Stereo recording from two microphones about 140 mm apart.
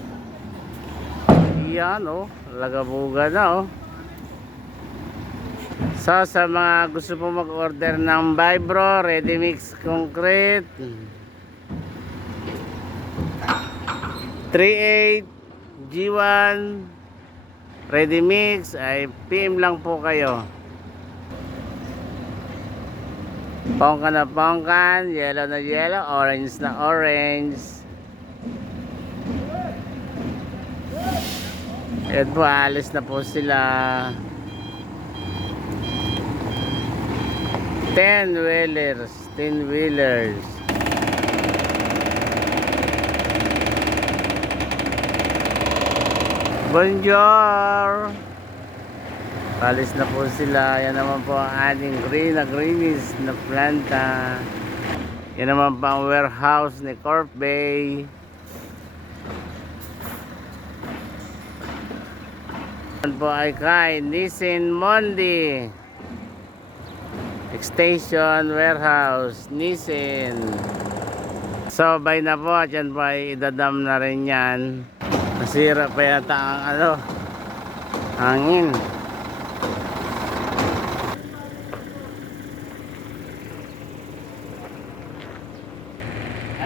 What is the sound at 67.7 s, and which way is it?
Speech, 20° right (ahead or behind).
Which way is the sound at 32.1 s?
20° right (ahead or behind).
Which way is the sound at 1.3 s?
20° right (ahead or behind).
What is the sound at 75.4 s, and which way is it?
Speech, 25° right (ahead or behind).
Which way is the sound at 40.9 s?
90° right.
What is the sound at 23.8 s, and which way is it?
Speech, 20° right (ahead or behind).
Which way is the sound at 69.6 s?
35° right (ahead or behind).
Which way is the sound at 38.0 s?
25° right (ahead or behind).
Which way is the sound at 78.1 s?
20° right (ahead or behind).